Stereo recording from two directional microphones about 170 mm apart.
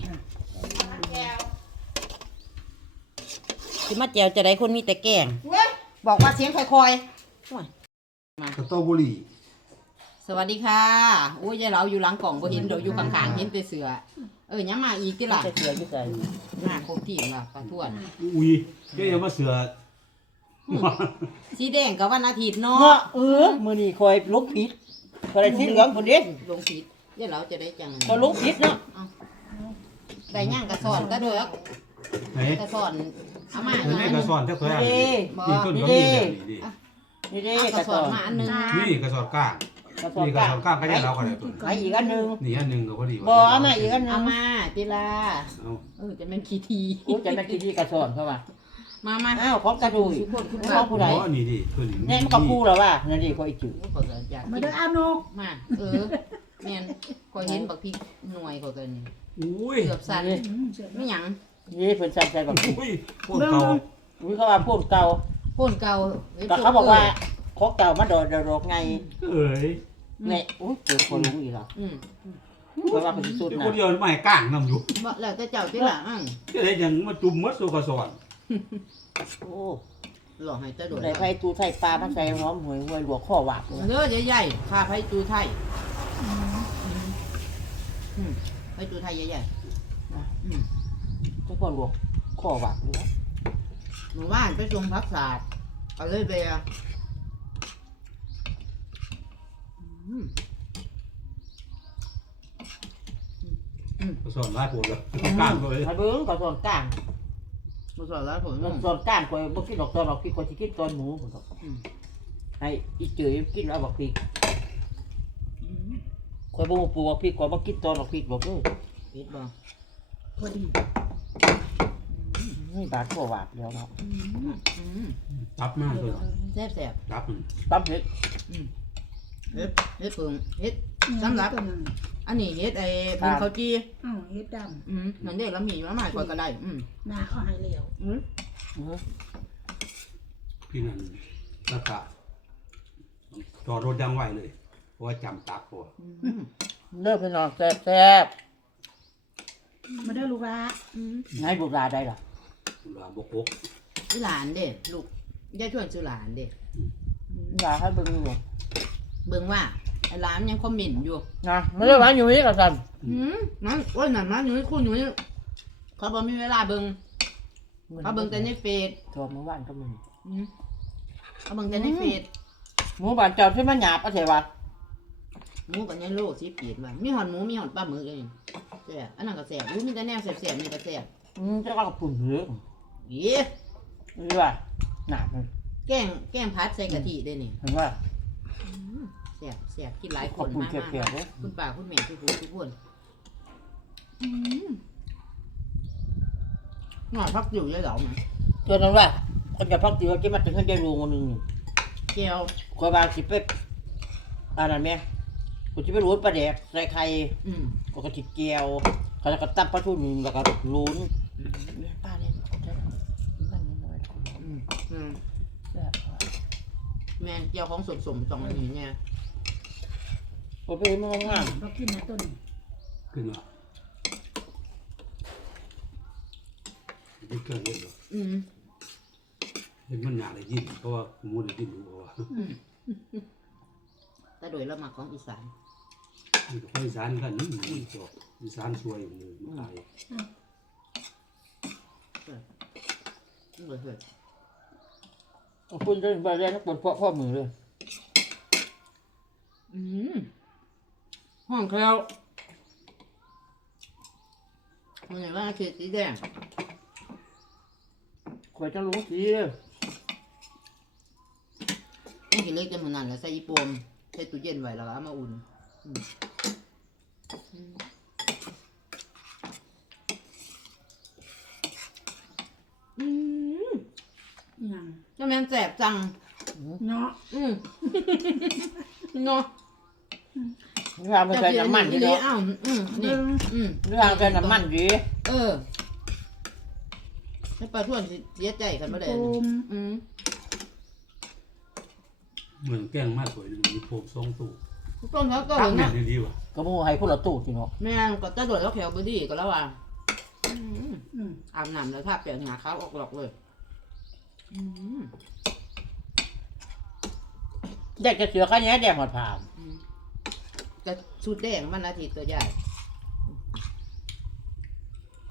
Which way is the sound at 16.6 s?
25° right (ahead or behind).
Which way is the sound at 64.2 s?
25° left (ahead or behind).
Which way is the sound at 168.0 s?
25° right (ahead or behind).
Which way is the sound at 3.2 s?
45° right (ahead or behind).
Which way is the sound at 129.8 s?
10° right (ahead or behind).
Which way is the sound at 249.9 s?
30° right (ahead or behind).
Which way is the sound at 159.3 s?
20° right (ahead or behind).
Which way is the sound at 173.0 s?
25° left (ahead or behind).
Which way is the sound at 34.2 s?
15° left (ahead or behind).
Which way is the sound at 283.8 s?
25° left (ahead or behind).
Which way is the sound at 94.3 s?
20° right (ahead or behind).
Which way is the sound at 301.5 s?
30° right (ahead or behind).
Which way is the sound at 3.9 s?
35° right (ahead or behind).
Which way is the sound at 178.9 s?
25° right (ahead or behind).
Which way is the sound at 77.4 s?
15° left (ahead or behind).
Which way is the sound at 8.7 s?
15° left (ahead or behind).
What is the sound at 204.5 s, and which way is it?
Speech, 30° left (ahead or behind).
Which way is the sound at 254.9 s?
30° right (ahead or behind).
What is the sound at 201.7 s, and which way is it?
Dishes, 10° right (ahead or behind).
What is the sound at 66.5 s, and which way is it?
A man's voice, 30° left (ahead or behind).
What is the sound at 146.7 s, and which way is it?
Speech, 25° left (ahead or behind).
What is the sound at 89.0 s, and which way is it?
A woman's voice, 20° right (ahead or behind).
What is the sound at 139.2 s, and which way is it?
Speech, 15° right (ahead or behind).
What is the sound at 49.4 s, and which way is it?
Speech, 25° left (ahead or behind).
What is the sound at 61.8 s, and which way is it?
Speech, 20° left (ahead or behind).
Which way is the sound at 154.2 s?
20° right (ahead or behind).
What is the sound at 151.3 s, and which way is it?
Speech, 20° left (ahead or behind).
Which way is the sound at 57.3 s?
20° right (ahead or behind).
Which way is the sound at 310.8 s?
25° right (ahead or behind).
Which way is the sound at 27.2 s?
25° right (ahead or behind).